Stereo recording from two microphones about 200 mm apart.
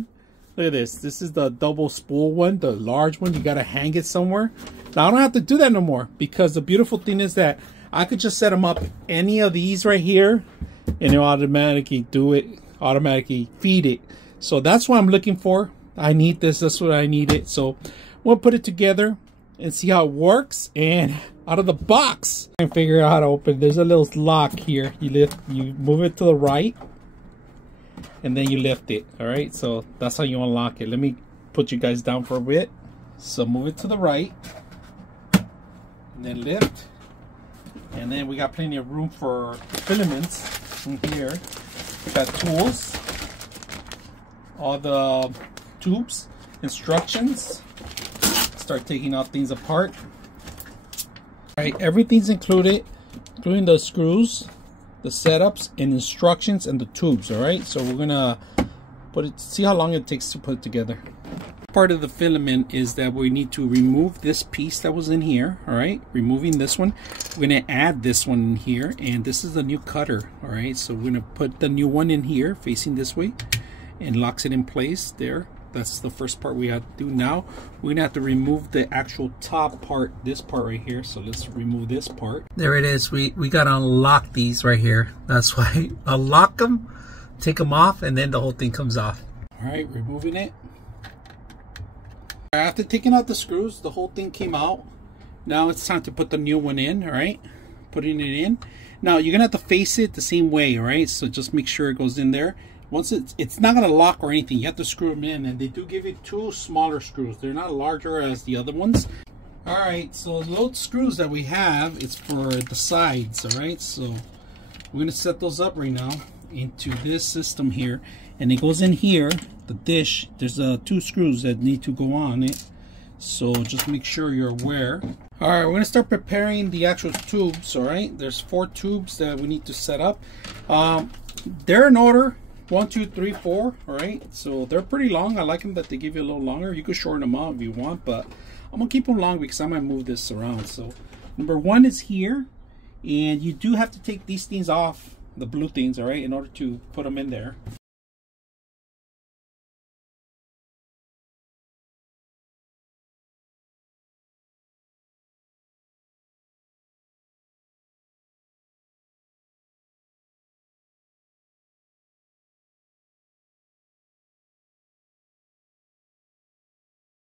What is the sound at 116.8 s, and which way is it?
Speech, 55° right (ahead or behind).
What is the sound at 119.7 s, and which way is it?
Speech, 40° right (ahead or behind).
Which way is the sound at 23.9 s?
10° left (ahead or behind).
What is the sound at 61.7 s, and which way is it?
Speech, 60° right (ahead or behind).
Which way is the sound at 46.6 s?
15° left (ahead or behind).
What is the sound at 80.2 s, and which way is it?
Speech, 10° right (ahead or behind).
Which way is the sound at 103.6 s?
55° right (ahead or behind).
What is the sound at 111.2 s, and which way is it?
Speech, 55° right (ahead or behind).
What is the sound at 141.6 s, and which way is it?
Speech, 50° right (ahead or behind).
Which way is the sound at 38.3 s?
10° left (ahead or behind).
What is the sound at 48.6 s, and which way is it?
Speech, 15° left (ahead or behind).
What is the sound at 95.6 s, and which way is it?
Speech, 55° right (ahead or behind).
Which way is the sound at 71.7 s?
65° right (ahead or behind).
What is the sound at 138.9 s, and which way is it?
Speech, 55° right (ahead or behind).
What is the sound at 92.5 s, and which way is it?
Speech, 55° right (ahead or behind).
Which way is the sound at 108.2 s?
60° right (ahead or behind).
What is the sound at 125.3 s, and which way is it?
Speech, 55° right (ahead or behind).